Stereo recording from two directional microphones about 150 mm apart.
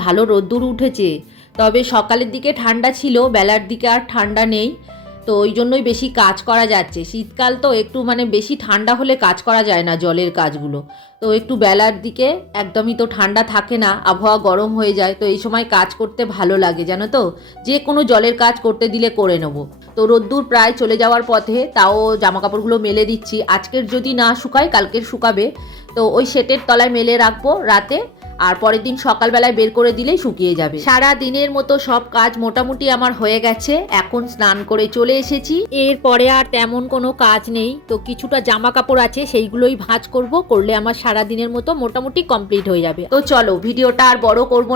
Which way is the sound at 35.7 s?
45° left (ahead or behind).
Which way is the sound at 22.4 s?
25° left (ahead or behind).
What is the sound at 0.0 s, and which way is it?
A woman's voice, 35° left (ahead or behind).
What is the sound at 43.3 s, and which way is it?
A woman's voice, 25° left (ahead or behind).